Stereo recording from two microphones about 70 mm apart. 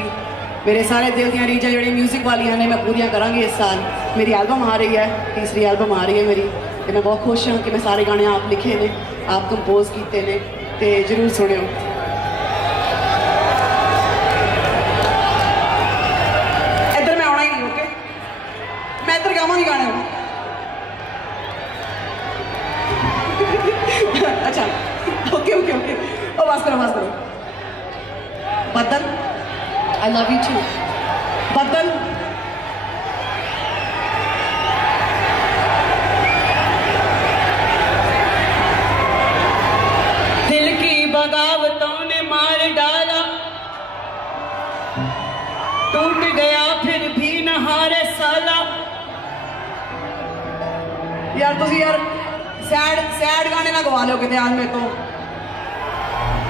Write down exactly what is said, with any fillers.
मेरे सारे दिल दी रीझां जिहड़ी म्यूजिक वालियां ने मैं पूरियां करांगी इस साल। मेरी एल्बम आ रही है, तीसरी एल्बम आ रही है मेरी, तो मैं बहुत खुश हूँ कि मैं सारे गाने आप लिखे ने, आप कंपोज किए ने, तो जरूर सुनियो। इधर मैं आना ही नहीं, ओके? मैं इधर गावांगी गाने। अच्छा ओके ओके ओके ओ बस करो बस करो। बदल I love you too. बदल दिल की बगावतों ने मार डाला, टूट गया फिर भी न हारे साला। यार तुसी यार सैड सैड गाने ना गवा लो किते आज मेरे तो।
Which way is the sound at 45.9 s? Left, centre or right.
Centre.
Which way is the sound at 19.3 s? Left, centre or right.
Centre.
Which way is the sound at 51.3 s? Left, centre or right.
Centre.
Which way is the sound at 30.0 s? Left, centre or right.
Centre.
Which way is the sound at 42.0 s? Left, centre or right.
Centre.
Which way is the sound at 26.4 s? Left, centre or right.
Centre.